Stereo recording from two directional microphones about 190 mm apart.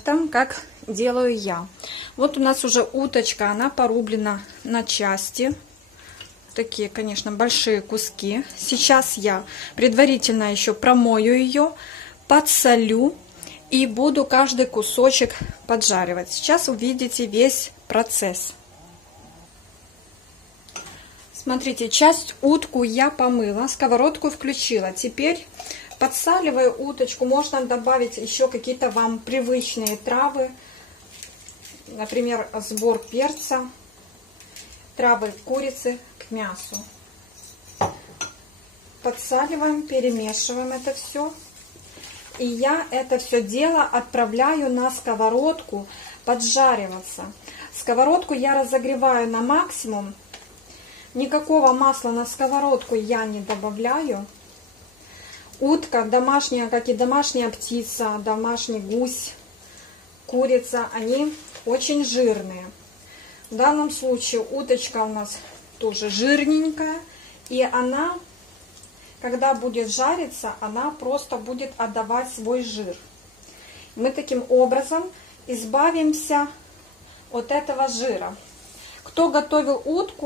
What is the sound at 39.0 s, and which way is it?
Speech, 50° left (ahead or behind).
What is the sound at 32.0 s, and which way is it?
Speech, 50° left (ahead or behind).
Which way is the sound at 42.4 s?
45° left (ahead or behind).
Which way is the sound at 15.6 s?
55° left (ahead or behind).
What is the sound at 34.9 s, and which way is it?
Speech, 50° left (ahead or behind).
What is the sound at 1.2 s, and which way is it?
Speech, 20° left (ahead or behind).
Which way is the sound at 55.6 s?
45° left (ahead or behind).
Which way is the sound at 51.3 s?
45° left (ahead or behind).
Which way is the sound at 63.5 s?
50° left (ahead or behind).